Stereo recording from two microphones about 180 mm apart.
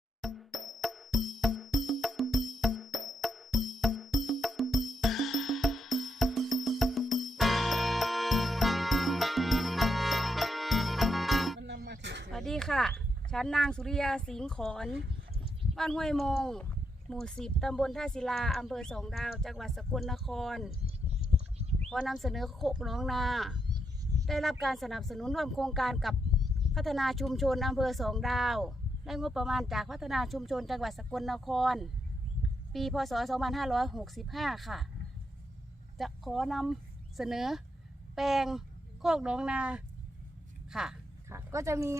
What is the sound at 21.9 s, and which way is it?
Speech, centre (ahead or behind).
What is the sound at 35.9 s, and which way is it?
Speech, centre (ahead or behind).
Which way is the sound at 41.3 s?
15° right (ahead or behind).